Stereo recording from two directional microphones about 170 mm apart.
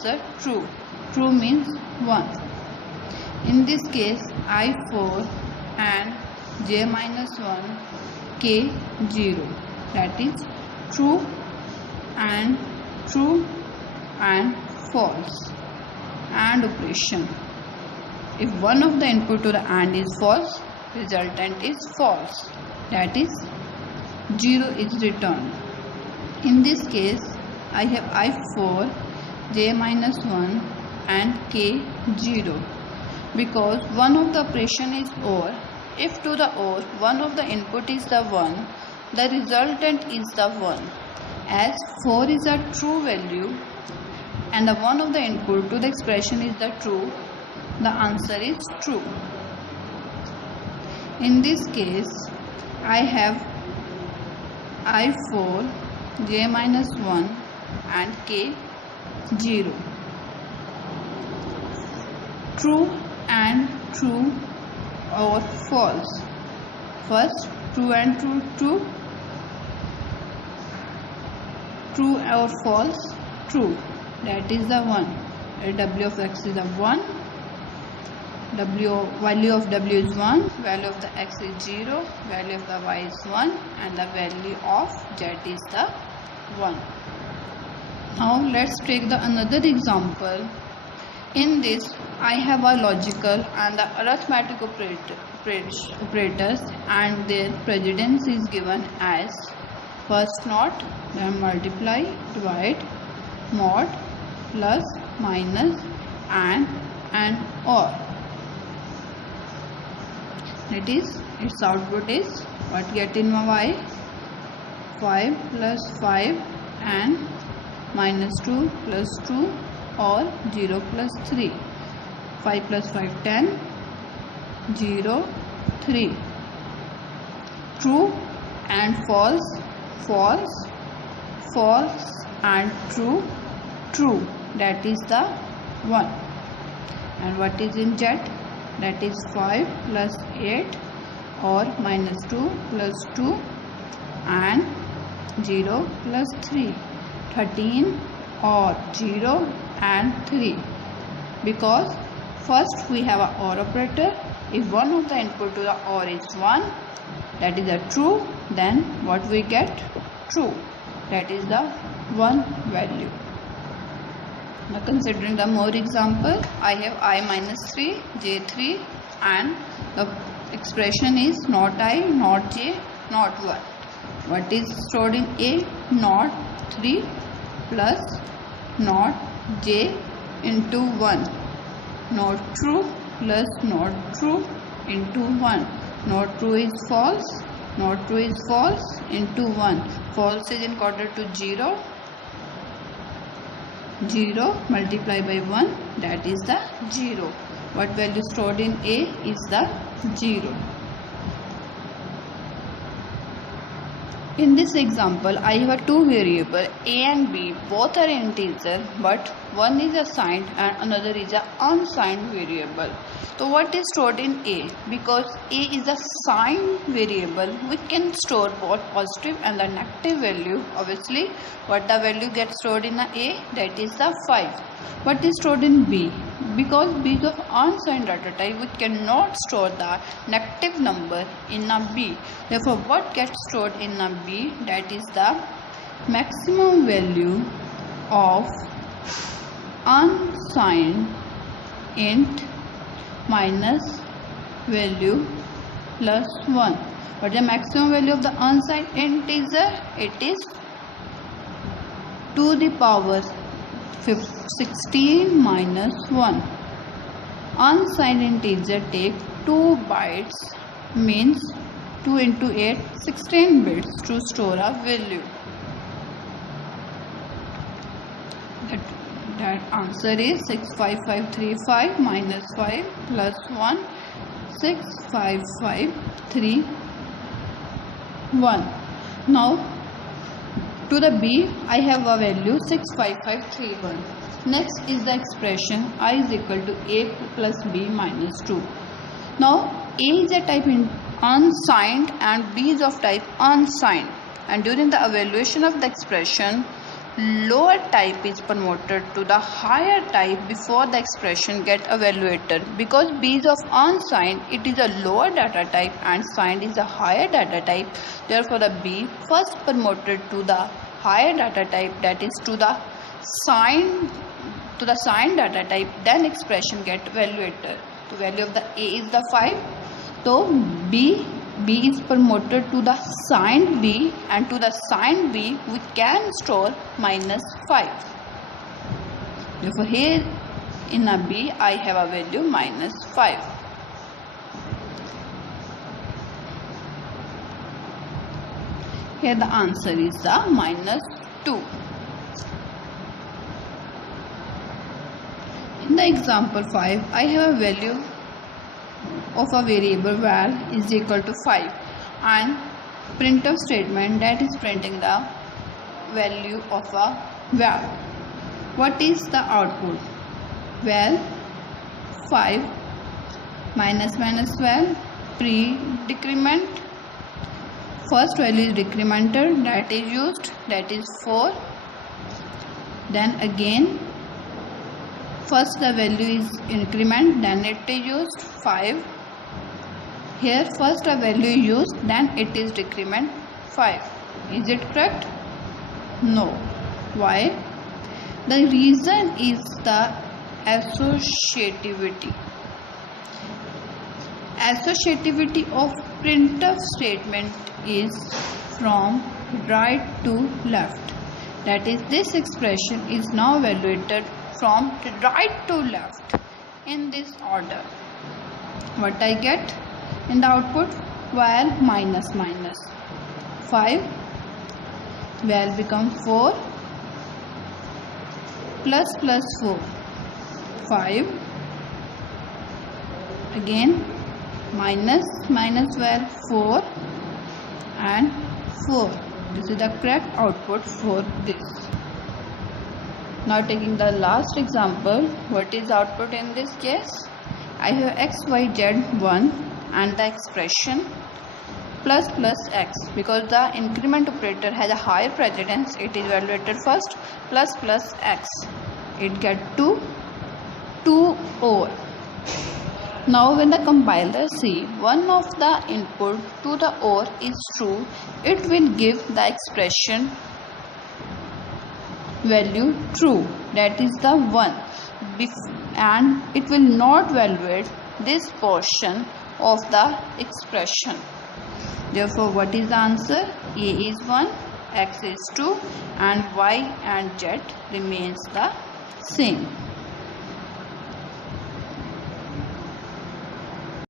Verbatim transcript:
Answer true. True means one. In this case, I four and j minus one, k zero. That is true and true and false. AND operation. If one of the input to the AND is false, resultant is false. That is zero is returned. In this case, I have I four, j minus one and k zero. Because one of the operation is OR. If to the OR one of the input is the one, the resultant is the one. As four is a true value and the one of the input to the expression is the true, the answer is true. In this case, I have I four, j minus one and k zero. True and true or false. First, true and true, true. True or false, true. That is the one. W of x is a one. W value of w is one. Value of the x is zero. Value of the y is one. And the value of z is the one. Now let's take the another example. In this, I have a logical and the arithmetic operator, operators and their precedence is given as first not, then multiply, divide, mod, plus, minus, and, and or. That is, its output is what get in my y? five plus five and minus two plus two or zero plus three. five plus five, ten, zero, three. True and false, false, false and true, true. That is the one. And what is in Z? That is five plus eight or minus two plus two and zero plus three. thirteen or zero and three. Because first we have an OR operator. If one of the input to the OR is one, that is a true, then what we get? True. That is the one value. Now considering the more example, I have I minus three, j three and the expression is not I, not j, not one. What is stored in A? Not three plus not j into one. Not true plus not true into one. Not true is false. Not true is false into one. False is in quarter to zero. zero multiplied by one, that is the zero. What value stored in A is the zero. In this example, I have two variables A and B. Both are integer, but one is assigned and another is an unsigned variable. So what is stored in A? Because A is a signed variable, we can store both positive and the negative value. Obviously, what the value gets stored in A? That is the five. What is stored in B? Because B is of unsigned data type, we cannot store the negative number in a B. Therefore, what gets stored in a B? That is the maximum value of unsigned int minus value plus one. What is the maximum value of the unsigned integer? It is to the power sixteen minus one. Unsigned integer take two bytes, means two into eight, sixteen bits to store a value. That, that answer is six five five three five minus five plus one, six five five three one. Now to the b, I have a value six five five three one. Next is the expression I is equal to a plus b minus two. Now a is a type in unsigned and b is of type unsigned, and during the evaluation of the expression, lower type is promoted to the higher type before the expression get evaluated. Because b is of unsigned, it is a lower data type and signed is a higher data type. Therefore the b first promoted to the higher data type, that is to the signed to the signed data type, then expression get evaluated. The value of the a is the five, so b b is promoted to the signed b, and to the signed b we can store minus five. Therefore here in a b I have a value minus five. Here the answer is the minus two. In the example five, I have a value of a variable val is equal to five and printf statement that is printing the value of a val. What is the output? Val five minus minus val pre-decrement. First value is decremented, that is used, that is four. Then again first the value is increment, then it is used five. Here first a value used, then it is decrement five. Is it correct? No. Why? The reason is the associativity. Associativity of printf statement is from right to left. That is, this expression is now evaluated from right to left in this order. What I get in the output? Val minus minus five, val become four, plus plus four, five, again minus minus val four and four. This is the correct output for this. Now taking the last example, what is output in this case? I have x, y, z one and the expression plus plus x, because the increment operator has a higher precedence, it is evaluated first, plus plus x, it get to two over. Now when the compiler see one of the input to the O R is true, it will give the expression value true, that is the one, and it will not evaluate this portion of the expression. Therefore what is the answer? A is one, x is two and y and z remains the same.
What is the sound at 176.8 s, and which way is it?
A woman's voice, 55° left (ahead or behind).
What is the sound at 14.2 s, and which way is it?
A woman's voice, 50° left (ahead or behind).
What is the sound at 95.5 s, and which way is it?
A woman's voice, 55° left (ahead or behind).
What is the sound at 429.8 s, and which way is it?
A woman's voice, 50° left (ahead or behind).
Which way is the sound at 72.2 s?
45° left (ahead or behind).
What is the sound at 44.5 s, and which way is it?
A woman's voice, 45° left (ahead or behind).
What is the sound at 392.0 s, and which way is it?
A woman's voice, 50° left (ahead or behind).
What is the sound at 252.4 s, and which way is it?
A woman's voice, 40° left (ahead or behind).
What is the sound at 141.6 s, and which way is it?
A woman's voice, 50° left (ahead or behind).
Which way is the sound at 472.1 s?
50° left (ahead or behind).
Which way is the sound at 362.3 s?
45° left (ahead or behind).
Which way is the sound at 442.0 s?
40° left (ahead or behind).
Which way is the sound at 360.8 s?
45° left (ahead or behind).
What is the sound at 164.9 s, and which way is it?
A woman's voice, 40° left (ahead or behind).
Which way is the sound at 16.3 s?
50° left (ahead or behind).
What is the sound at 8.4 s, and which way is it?
Speech, 50° left (ahead or behind).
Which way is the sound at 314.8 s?
50° left (ahead or behind).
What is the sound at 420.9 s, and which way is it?
A woman's voice, 45° left (ahead or behind).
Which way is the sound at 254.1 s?
40° left (ahead or behind).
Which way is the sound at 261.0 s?
45° left (ahead or behind).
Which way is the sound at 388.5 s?
50° left (ahead or behind).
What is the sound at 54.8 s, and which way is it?
A woman's voice, 50° left (ahead or behind).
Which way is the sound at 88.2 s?
45° left (ahead or behind).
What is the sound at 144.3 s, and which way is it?
A woman's voice, 45° left (ahead or behind).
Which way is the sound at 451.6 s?
40° left (ahead or behind).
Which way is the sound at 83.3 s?
50° left (ahead or behind).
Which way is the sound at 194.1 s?
50° left (ahead or behind).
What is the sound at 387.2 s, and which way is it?
A woman's voice, 50° left (ahead or behind).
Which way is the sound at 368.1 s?
45° left (ahead or behind).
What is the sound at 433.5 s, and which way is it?
A woman's voice, 30° left (ahead or behind).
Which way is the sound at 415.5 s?
45° left (ahead or behind).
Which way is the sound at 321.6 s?
40° left (ahead or behind).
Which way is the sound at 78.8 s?
50° left (ahead or behind).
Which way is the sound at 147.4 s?
50° left (ahead or behind).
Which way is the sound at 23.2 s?
45° left (ahead or behind).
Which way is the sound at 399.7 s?
50° left (ahead or behind).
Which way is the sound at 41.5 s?
45° left (ahead or behind).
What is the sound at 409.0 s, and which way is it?
A woman's voice, 50° left (ahead or behind).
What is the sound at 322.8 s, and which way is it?
A woman's voice, 40° left (ahead or behind).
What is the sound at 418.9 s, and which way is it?
A woman's voice, 45° left (ahead or behind).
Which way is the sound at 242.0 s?
45° left (ahead or behind).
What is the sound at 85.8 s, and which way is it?
A man's voice, 45° left (ahead or behind).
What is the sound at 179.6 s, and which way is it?
A woman's voice, 55° left (ahead or behind).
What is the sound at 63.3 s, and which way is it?
A woman's voice, 45° left (ahead or behind).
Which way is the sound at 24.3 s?
50° left (ahead or behind).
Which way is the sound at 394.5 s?
50° left (ahead or behind).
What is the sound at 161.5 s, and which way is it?
Speech, 40° left (ahead or behind).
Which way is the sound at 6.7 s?
50° left (ahead or behind).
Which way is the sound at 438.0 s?
45° left (ahead or behind).